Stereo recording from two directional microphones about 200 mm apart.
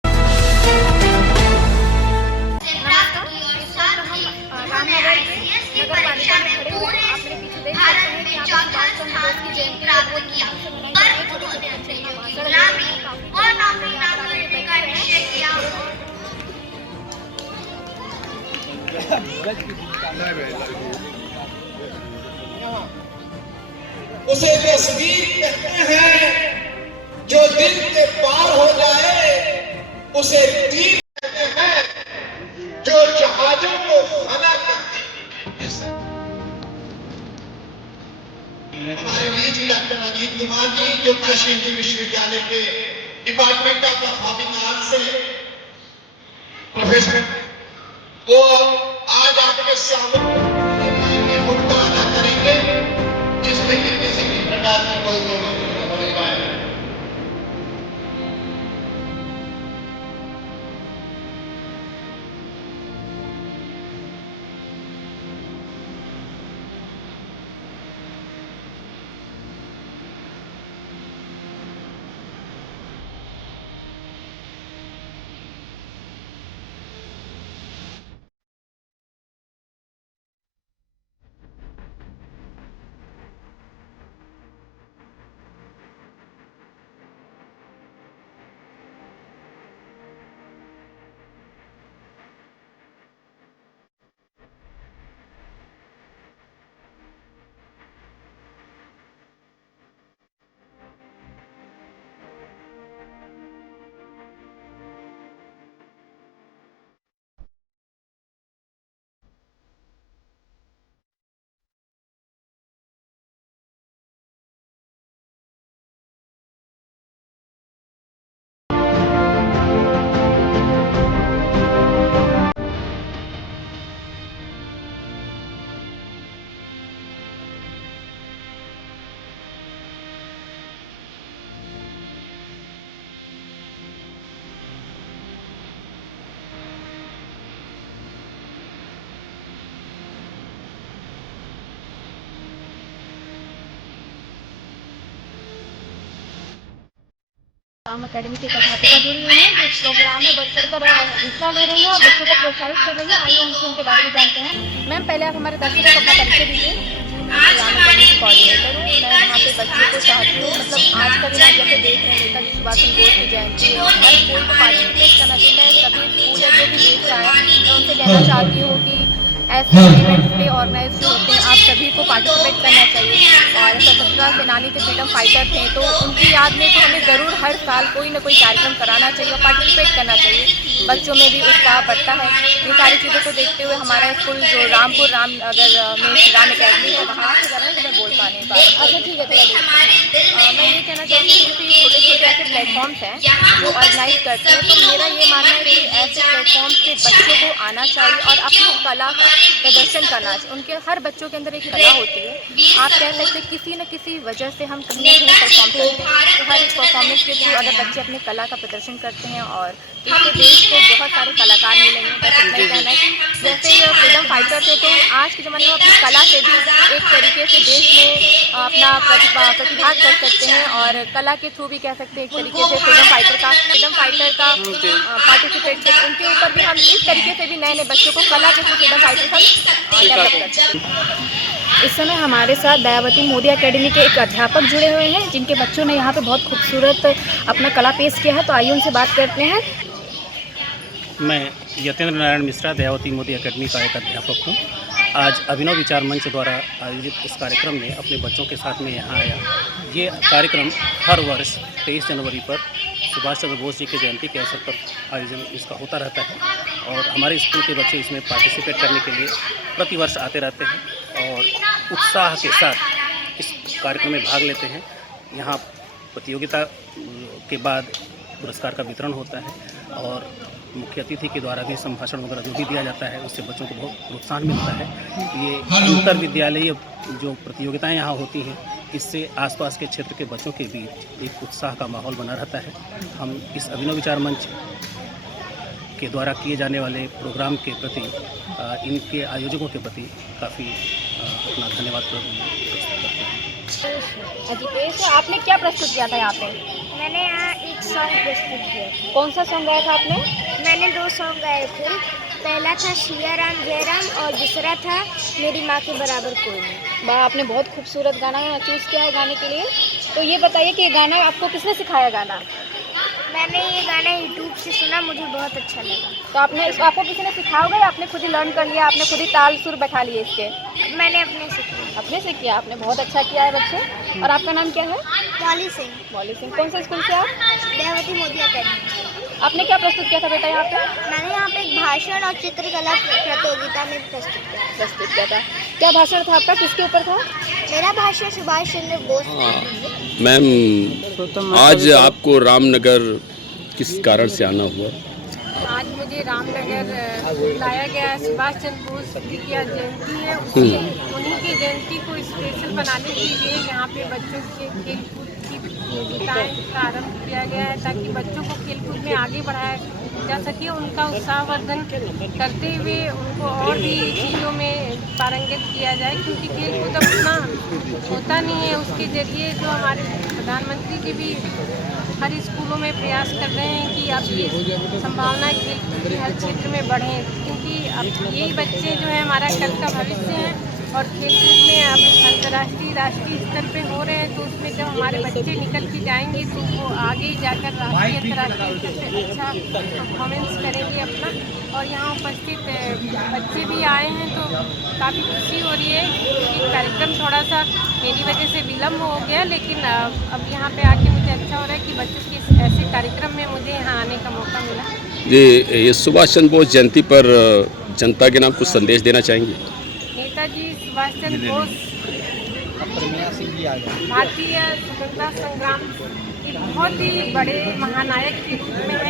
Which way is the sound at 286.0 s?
10° right (ahead or behind).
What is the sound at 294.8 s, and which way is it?
A child's voice, 35° right (ahead or behind).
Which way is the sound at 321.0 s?
5° right (ahead or behind).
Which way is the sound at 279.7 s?
10° right (ahead or behind).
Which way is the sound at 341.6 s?
50° left (ahead or behind).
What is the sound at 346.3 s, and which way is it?
Speech, 5° right (ahead or behind).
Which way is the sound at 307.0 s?
35° right (ahead or behind).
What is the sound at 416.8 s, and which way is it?
Speech, 10° right (ahead or behind).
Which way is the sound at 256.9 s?
15° right (ahead or behind).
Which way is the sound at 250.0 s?
5° right (ahead or behind).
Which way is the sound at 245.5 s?
10° right (ahead or behind).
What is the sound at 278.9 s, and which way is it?
Speech, 35° right (ahead or behind).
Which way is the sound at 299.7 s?
15° right (ahead or behind).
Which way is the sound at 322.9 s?
15° right (ahead or behind).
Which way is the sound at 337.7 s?
15° right (ahead or behind).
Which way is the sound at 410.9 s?
10° right (ahead or behind).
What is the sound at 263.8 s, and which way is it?
Speech, 10° right (ahead or behind).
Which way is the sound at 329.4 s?
25° right (ahead or behind).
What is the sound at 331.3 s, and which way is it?
Speech, 5° left (ahead or behind).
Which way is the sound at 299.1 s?
30° right (ahead or behind).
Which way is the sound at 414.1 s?
10° right (ahead or behind).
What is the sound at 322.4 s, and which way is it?
A woman's voice, 30° right (ahead or behind).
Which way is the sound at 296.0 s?
5° right (ahead or behind).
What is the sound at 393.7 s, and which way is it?
A woman's voice, 10° right (ahead or behind).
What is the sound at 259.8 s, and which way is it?
Speech, 10° right (ahead or behind).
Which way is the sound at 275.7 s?
25° right (ahead or behind).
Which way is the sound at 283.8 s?
15° right (ahead or behind).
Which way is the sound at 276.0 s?
15° right (ahead or behind).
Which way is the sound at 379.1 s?
5° right (ahead or behind).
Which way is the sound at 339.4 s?
45° left (ahead or behind).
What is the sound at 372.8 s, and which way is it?
Speech, 5° right (ahead or behind).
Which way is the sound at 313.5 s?
Centre (ahead or behind).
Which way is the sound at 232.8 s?
5° right (ahead or behind).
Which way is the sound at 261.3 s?
15° right (ahead or behind).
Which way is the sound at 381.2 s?
10° right (ahead or behind).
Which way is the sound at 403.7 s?
10° right (ahead or behind).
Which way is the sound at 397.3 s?
5° right (ahead or behind).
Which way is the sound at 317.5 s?
10° right (ahead or behind).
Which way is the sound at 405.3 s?
50° left (ahead or behind).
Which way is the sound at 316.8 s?
20° right (ahead or behind).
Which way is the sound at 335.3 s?
40° right (ahead or behind).